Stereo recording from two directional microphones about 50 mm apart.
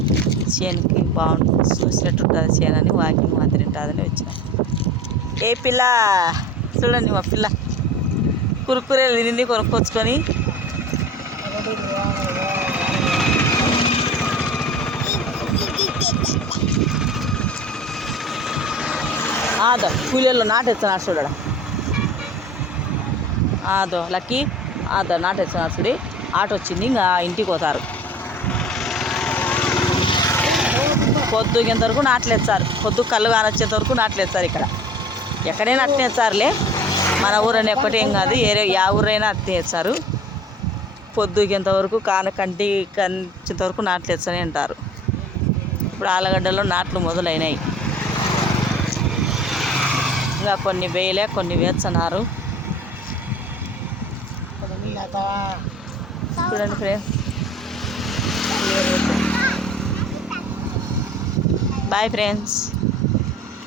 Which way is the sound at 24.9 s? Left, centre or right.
Right.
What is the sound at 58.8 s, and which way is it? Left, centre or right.
Vehicle, left.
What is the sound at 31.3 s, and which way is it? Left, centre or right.
Speech, right.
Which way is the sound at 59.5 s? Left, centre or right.
Centre.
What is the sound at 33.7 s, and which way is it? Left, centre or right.
Speech, right.